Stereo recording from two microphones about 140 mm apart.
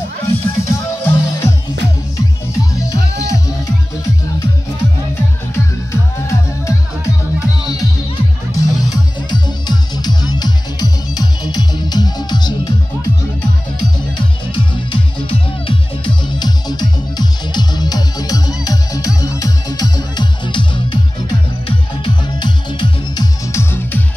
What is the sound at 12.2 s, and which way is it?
Music, 30° left (ahead or behind).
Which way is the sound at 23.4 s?
20° left (ahead or behind).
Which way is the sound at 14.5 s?
35° left (ahead or behind).